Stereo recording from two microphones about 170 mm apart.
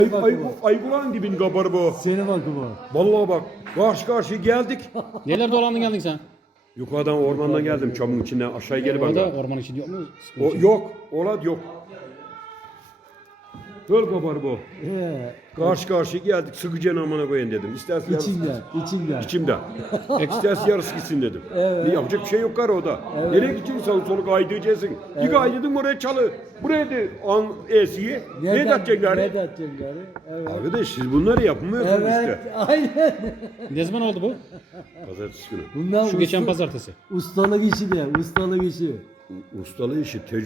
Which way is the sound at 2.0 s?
30° left (ahead or behind).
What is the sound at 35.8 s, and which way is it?
A man's voice, 40° left (ahead or behind).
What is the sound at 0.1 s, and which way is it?
Speech, 30° left (ahead or behind).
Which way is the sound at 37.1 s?
25° left (ahead or behind).